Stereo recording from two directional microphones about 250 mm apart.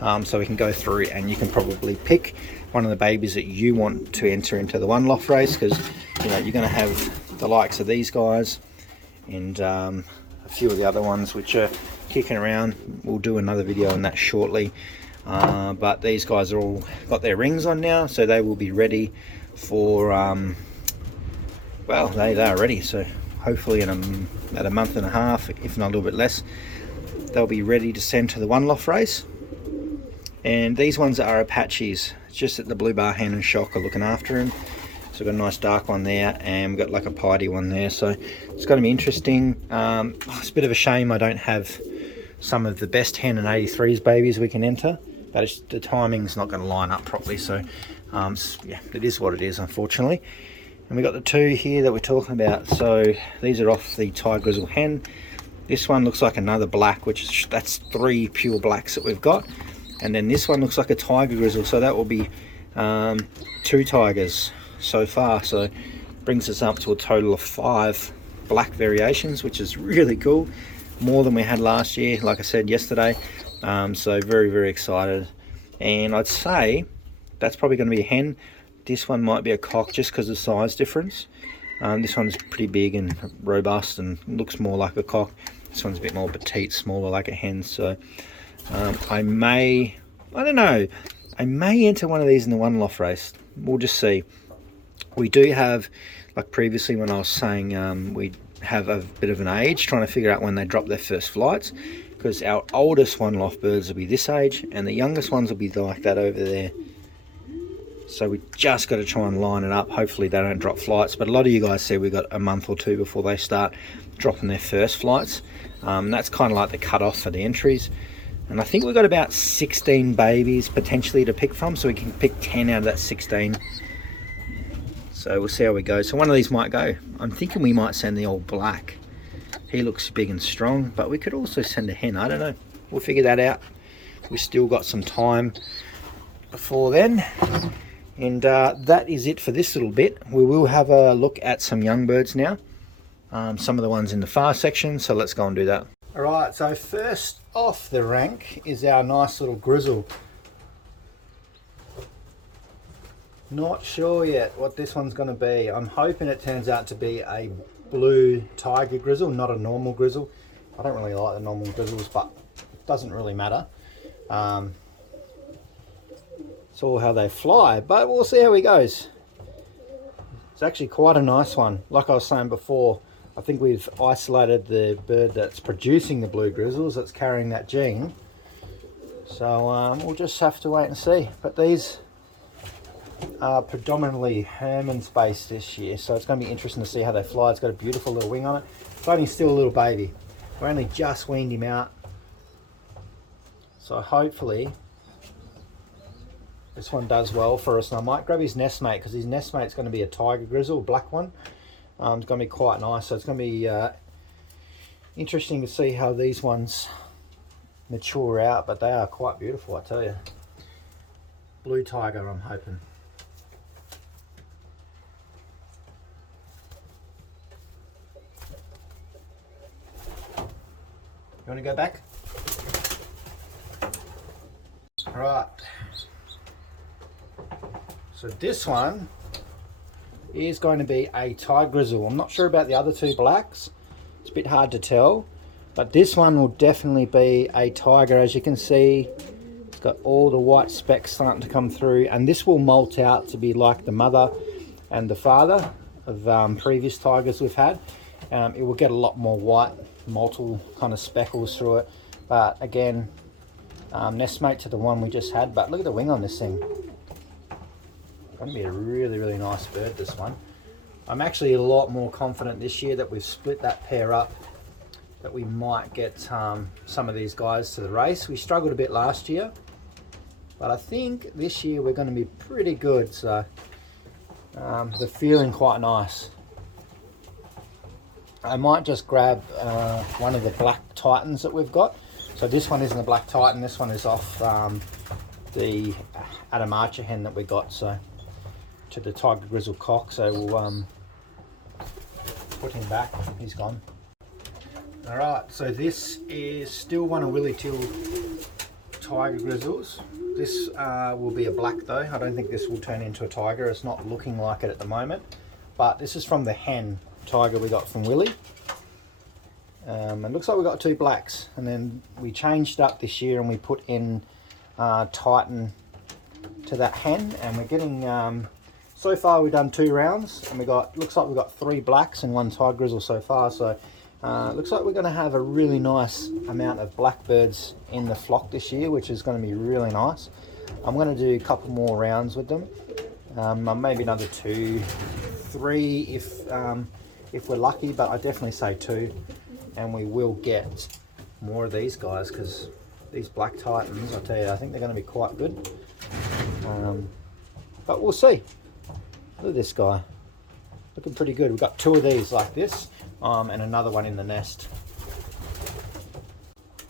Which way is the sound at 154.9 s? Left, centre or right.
Centre.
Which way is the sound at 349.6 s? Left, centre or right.
Left.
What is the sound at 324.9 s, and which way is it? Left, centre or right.
Speech, centre.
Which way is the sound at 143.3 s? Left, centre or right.
Centre.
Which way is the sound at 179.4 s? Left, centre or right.
Left.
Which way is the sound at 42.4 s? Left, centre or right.
Centre.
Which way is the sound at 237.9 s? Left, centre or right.
Left.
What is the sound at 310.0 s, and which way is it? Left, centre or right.
Speech, centre.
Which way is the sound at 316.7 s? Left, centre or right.
Centre.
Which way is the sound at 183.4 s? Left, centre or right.
Centre.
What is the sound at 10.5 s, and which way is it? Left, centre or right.
Speech, centre.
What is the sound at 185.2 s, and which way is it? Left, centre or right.
Speech, centre.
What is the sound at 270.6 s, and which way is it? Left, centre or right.
Speech, centre.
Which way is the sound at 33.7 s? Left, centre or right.
Left.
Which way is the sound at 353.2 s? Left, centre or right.
Left.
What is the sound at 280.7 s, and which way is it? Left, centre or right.
Speech, left.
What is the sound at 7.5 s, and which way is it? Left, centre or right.
Speech, centre.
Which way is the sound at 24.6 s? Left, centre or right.
Centre.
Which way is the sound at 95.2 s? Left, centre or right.
Centre.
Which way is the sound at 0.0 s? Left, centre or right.
Centre.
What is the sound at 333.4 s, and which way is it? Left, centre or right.
Speech, centre.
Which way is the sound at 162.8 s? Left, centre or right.
Centre.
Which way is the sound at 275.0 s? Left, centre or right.
Centre.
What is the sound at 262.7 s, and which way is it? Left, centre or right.
Speech, centre.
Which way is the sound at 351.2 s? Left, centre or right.
Left.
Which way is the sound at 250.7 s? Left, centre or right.
Left.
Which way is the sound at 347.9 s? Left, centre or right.
Left.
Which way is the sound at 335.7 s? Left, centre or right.
Centre.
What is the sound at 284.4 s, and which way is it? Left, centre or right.
Mechanisms, left.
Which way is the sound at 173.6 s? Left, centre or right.
Left.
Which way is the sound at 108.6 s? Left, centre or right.
Centre.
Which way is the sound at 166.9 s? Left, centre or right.
Left.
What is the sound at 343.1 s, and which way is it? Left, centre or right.
Speech, centre.